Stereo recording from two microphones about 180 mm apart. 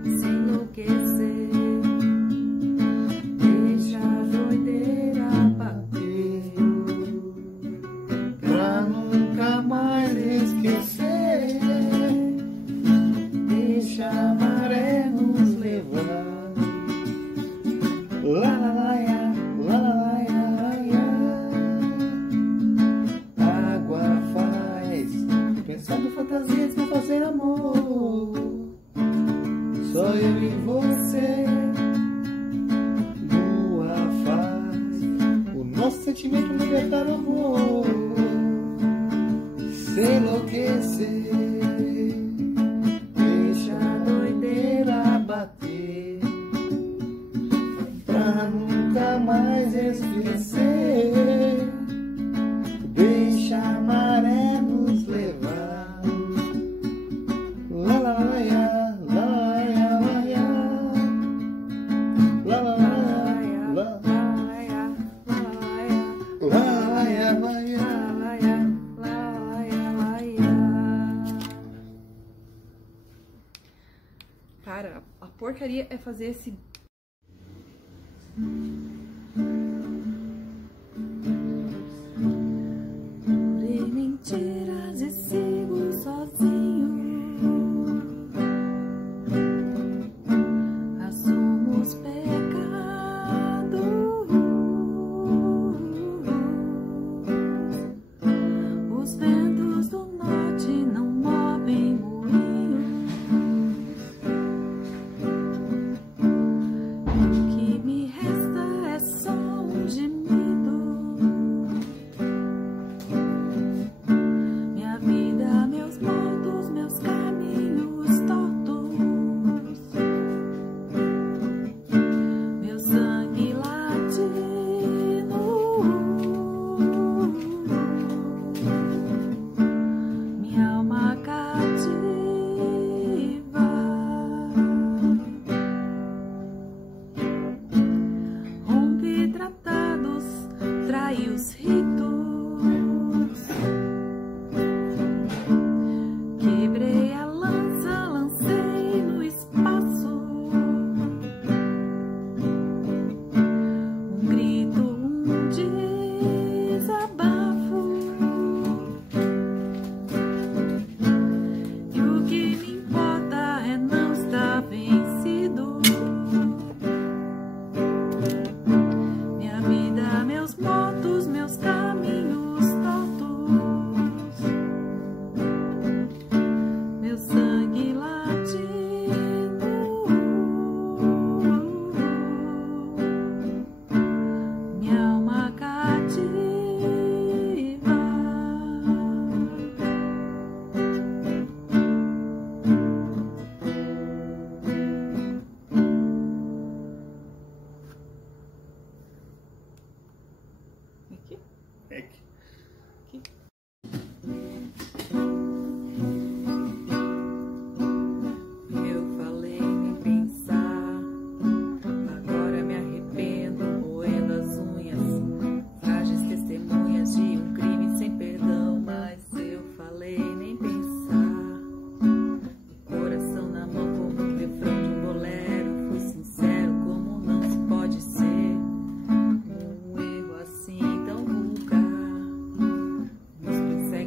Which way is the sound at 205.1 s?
10° right (ahead or behind).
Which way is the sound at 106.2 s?
15° right (ahead or behind).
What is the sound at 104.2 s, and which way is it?
Music, 15° right (ahead or behind).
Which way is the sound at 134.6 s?
15° right (ahead or behind).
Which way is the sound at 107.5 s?
Centre (ahead or behind).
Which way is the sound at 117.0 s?
5° right (ahead or behind).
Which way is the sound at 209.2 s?
10° right (ahead or behind).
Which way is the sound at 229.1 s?
10° right (ahead or behind).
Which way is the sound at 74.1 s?
5° right (ahead or behind).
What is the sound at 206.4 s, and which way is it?
Music, 10° right (ahead or behind).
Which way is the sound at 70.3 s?
10° right (ahead or behind).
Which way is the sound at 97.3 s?
15° right (ahead or behind).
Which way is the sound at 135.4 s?
15° right (ahead or behind).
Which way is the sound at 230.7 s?
5° right (ahead or behind).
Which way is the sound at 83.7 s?
Centre (ahead or behind).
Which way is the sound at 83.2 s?
15° right (ahead or behind).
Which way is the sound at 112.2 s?
10° right (ahead or behind).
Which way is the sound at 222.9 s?
10° right (ahead or behind).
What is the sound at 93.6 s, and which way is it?
Music, 10° right (ahead or behind).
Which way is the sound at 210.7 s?
5° right (ahead or behind).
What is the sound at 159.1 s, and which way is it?
Music, 10° right (ahead or behind).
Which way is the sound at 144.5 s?
15° right (ahead or behind).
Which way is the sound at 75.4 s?
5° right (ahead or behind).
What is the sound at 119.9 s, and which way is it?
Music, 10° right (ahead or behind).